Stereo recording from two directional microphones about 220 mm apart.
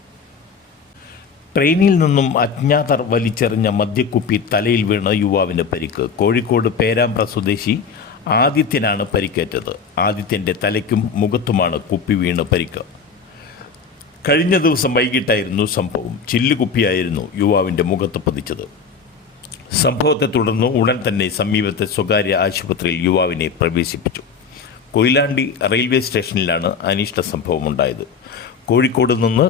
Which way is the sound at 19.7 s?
45° left (ahead or behind).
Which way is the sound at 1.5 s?
40° left (ahead or behind).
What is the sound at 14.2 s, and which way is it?
Speech, 45° left (ahead or behind).